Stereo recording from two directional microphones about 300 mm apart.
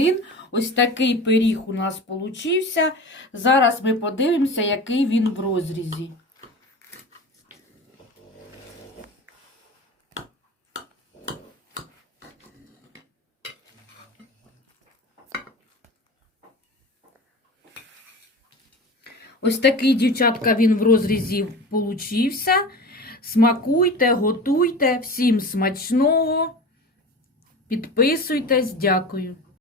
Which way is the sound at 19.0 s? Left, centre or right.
Left.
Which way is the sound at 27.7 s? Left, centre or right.
Left.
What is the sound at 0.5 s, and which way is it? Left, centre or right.
Speech, left.